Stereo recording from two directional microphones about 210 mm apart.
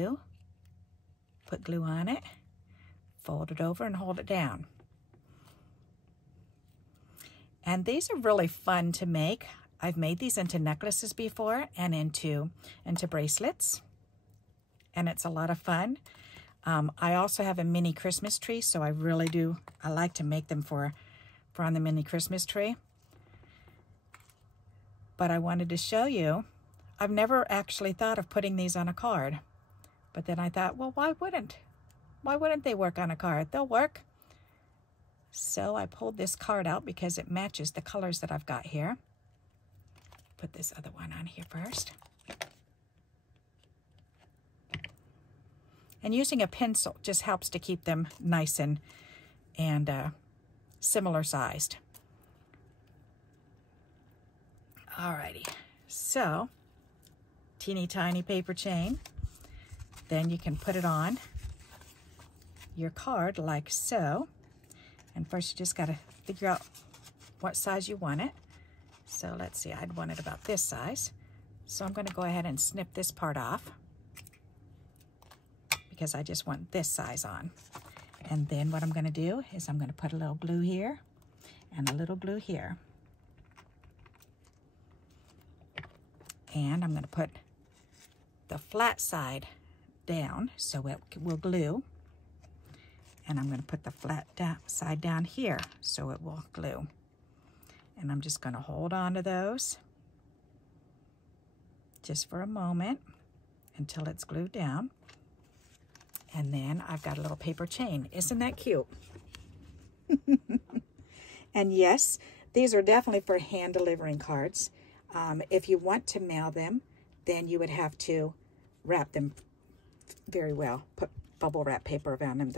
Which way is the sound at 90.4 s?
Centre (ahead or behind).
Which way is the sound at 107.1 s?
Centre (ahead or behind).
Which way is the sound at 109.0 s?
Centre (ahead or behind).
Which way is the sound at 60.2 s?
Centre (ahead or behind).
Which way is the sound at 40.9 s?
Centre (ahead or behind).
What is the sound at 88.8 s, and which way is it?
Speech, 5° left (ahead or behind).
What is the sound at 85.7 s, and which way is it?
Typing, centre (ahead or behind).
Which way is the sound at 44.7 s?
Centre (ahead or behind).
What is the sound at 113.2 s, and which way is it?
Speech, 30° left (ahead or behind).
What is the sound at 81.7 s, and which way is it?
Speech, centre (ahead or behind).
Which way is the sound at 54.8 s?
Centre (ahead or behind).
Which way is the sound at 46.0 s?
Centre (ahead or behind).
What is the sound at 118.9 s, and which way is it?
Speech, 30° left (ahead or behind).